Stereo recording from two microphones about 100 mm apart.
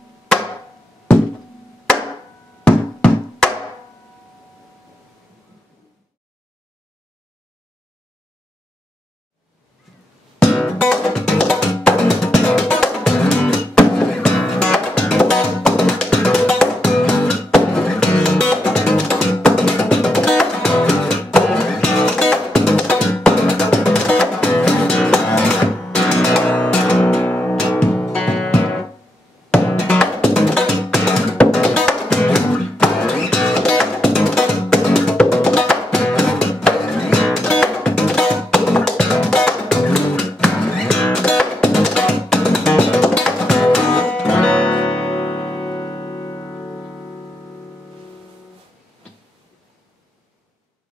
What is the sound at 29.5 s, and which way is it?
Music, 10° left (ahead or behind).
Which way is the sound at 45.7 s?
30° left (ahead or behind).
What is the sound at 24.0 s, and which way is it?
Music, 10° left (ahead or behind).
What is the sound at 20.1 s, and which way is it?
Music, 5° left (ahead or behind).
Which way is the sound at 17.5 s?
10° left (ahead or behind).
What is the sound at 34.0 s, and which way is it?
Music, 5° left (ahead or behind).